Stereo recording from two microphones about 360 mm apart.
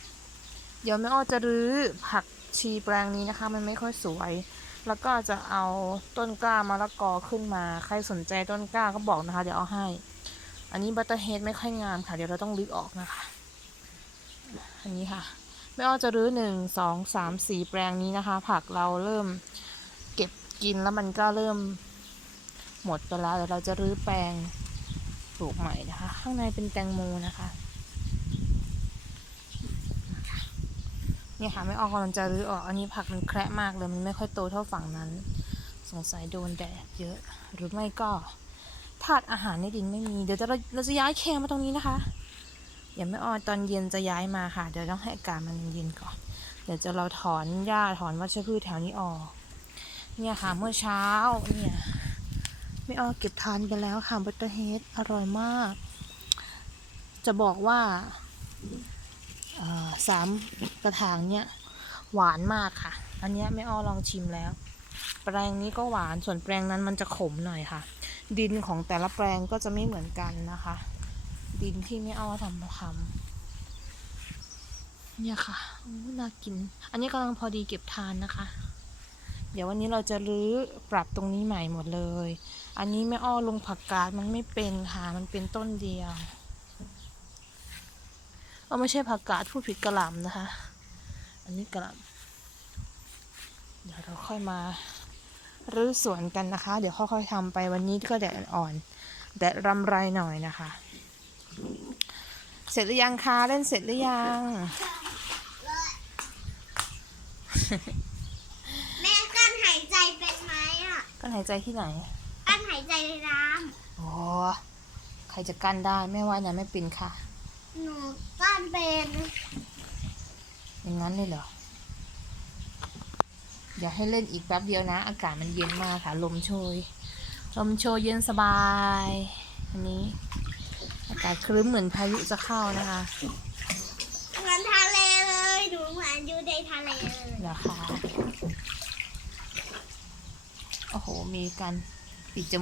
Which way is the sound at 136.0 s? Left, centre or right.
Centre.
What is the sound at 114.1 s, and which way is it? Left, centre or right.
A woman's voice, centre.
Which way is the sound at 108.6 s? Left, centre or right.
Centre.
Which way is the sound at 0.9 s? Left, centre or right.
Centre.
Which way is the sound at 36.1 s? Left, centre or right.
Centre.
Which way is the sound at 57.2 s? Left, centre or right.
Centre.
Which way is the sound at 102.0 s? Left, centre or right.
Centre.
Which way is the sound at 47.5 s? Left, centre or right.
Centre.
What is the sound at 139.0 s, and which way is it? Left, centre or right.
Water, centre.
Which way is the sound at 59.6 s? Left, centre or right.
Centre.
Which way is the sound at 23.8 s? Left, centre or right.
Centre.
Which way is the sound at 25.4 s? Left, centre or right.
Centre.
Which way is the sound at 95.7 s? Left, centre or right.
Centre.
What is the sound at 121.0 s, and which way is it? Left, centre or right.
Speech, centre.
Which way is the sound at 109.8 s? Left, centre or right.
Centre.